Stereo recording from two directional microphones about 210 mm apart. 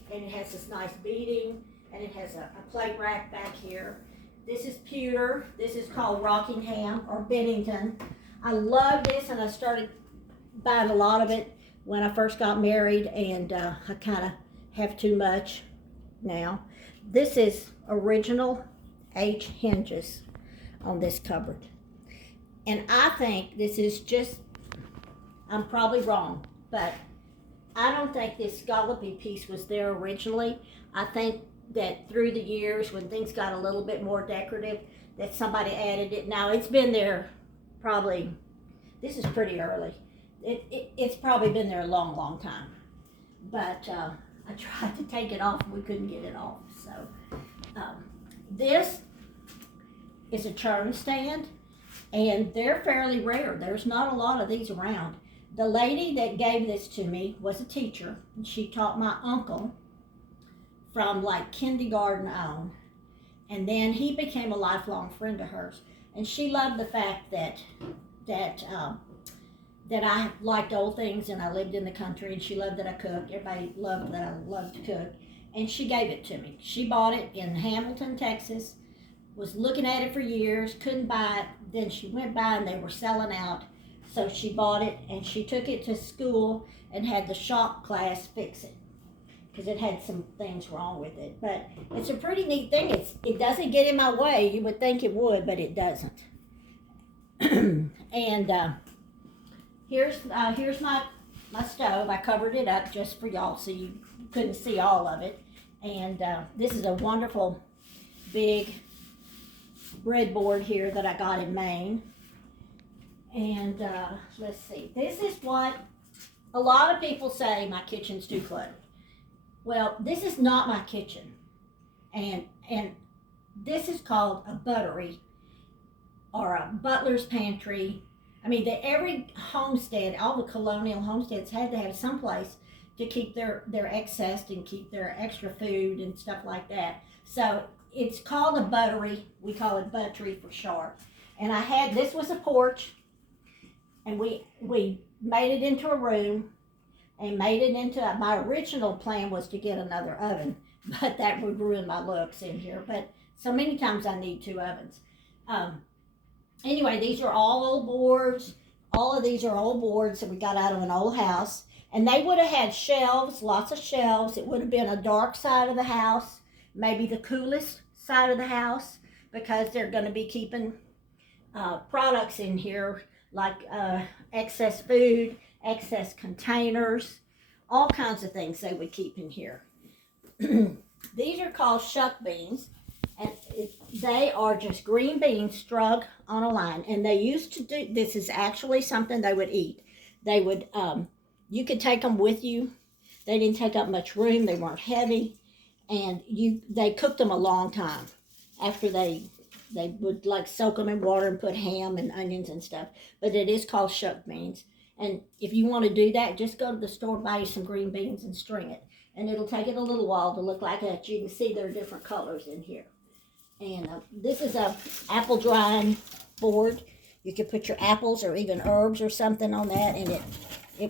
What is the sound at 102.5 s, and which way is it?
Speech, 25° left (ahead or behind).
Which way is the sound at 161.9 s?
30° left (ahead or behind).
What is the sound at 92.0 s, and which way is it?
A woman's voice, 30° left (ahead or behind).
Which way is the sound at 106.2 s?
30° left (ahead or behind).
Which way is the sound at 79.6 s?
25° left (ahead or behind).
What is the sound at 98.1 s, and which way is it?
Speech, 25° left (ahead or behind).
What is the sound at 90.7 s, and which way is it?
Speech, 10° left (ahead or behind).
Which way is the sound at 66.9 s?
30° left (ahead or behind).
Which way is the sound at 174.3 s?
Centre (ahead or behind).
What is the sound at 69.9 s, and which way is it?
A woman's voice, 30° left (ahead or behind).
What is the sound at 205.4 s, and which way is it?
Speech, 25° left (ahead or behind).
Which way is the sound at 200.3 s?
20° left (ahead or behind).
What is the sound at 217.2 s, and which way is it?
A woman's voice, 35° left (ahead or behind).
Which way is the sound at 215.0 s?
25° left (ahead or behind).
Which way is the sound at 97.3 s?
25° left (ahead or behind).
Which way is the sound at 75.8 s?
25° left (ahead or behind).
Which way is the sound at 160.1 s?
20° left (ahead or behind).